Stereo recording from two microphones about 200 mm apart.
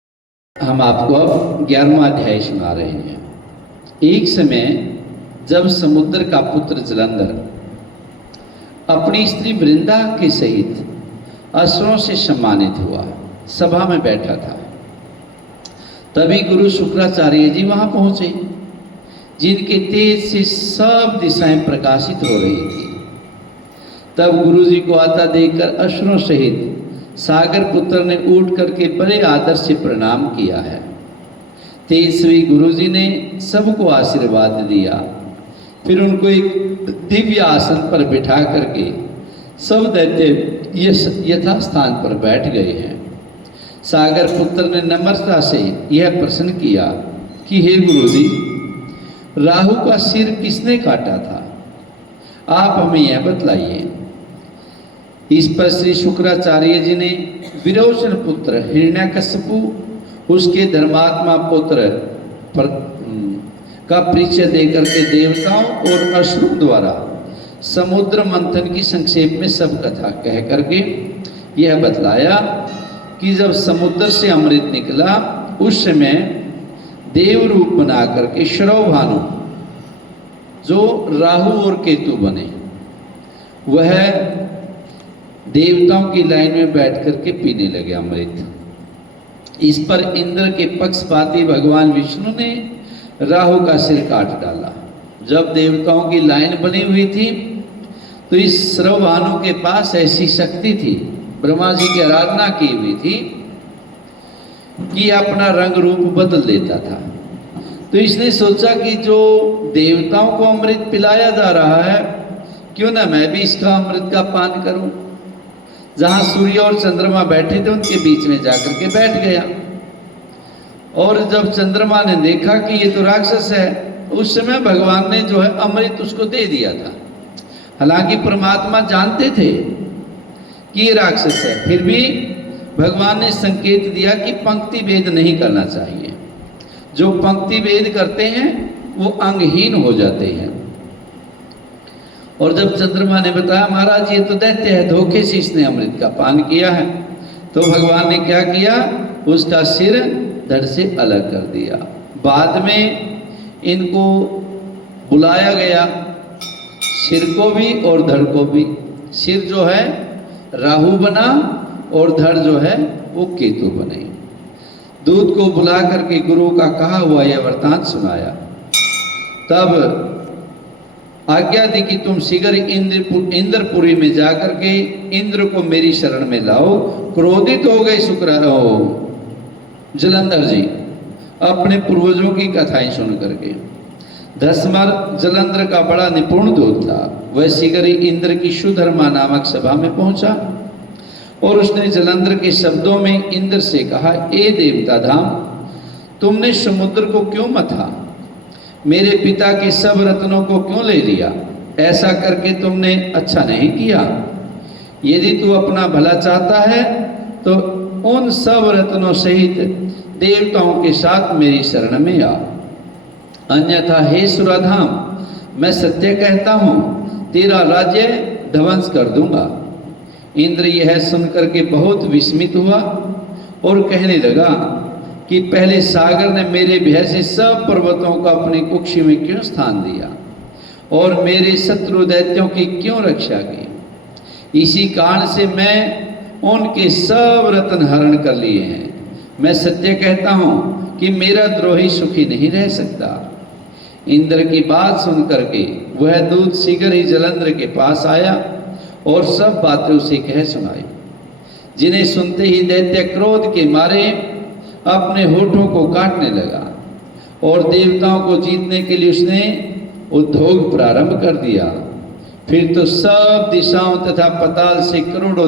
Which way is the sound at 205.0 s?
65° right (ahead or behind).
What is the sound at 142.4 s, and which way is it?
A man's voice, 60° right (ahead or behind).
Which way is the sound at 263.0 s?
65° right (ahead or behind).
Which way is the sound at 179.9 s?
60° right (ahead or behind).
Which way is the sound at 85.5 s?
60° right (ahead or behind).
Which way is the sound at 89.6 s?
65° right (ahead or behind).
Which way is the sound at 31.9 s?
65° right (ahead or behind).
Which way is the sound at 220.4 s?
65° right (ahead or behind).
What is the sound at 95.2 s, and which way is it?
A man's voice, 65° right (ahead or behind).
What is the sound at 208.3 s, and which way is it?
A man's voice, 65° right (ahead or behind).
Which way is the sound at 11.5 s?
65° right (ahead or behind).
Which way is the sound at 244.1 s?
65° right (ahead or behind).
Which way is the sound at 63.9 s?
65° right (ahead or behind).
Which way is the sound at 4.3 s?
65° right (ahead or behind).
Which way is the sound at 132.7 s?
65° right (ahead or behind).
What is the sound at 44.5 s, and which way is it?
A man's voice, 60° right (ahead or behind).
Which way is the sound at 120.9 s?
60° right (ahead or behind).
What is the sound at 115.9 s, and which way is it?
A man's voice, 60° right (ahead or behind).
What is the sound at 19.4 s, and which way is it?
A man's voice, 60° right (ahead or behind).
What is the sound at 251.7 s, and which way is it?
A man's voice, 65° right (ahead or behind).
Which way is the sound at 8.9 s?
60° right (ahead or behind).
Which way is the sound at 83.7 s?
65° right (ahead or behind).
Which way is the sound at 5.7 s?
65° right (ahead or behind).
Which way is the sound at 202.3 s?
60° right (ahead or behind).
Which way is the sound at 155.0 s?
60° right (ahead or behind).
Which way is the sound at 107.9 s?
60° right (ahead or behind).